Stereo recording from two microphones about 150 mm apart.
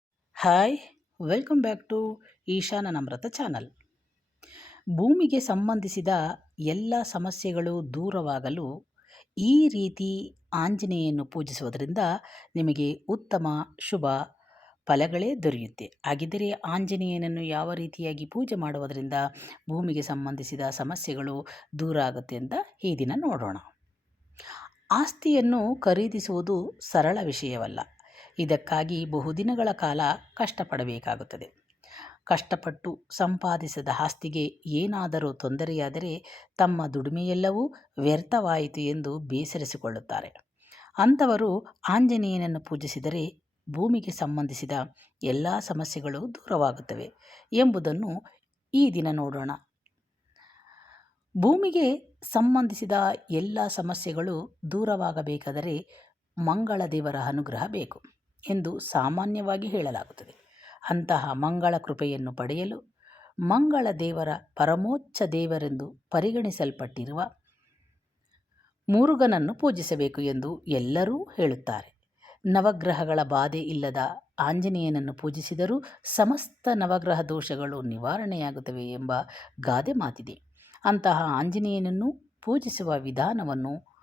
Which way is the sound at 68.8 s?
15° right (ahead or behind).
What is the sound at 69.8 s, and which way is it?
Speech, 35° left (ahead or behind).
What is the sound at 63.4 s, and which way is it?
A woman's voice, 20° right (ahead or behind).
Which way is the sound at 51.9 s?
10° right (ahead or behind).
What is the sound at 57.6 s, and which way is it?
A woman's voice, 10° right (ahead or behind).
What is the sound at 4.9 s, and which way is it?
A woman's voice, 10° right (ahead or behind).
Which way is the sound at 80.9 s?
5° right (ahead or behind).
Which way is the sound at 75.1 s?
10° right (ahead or behind).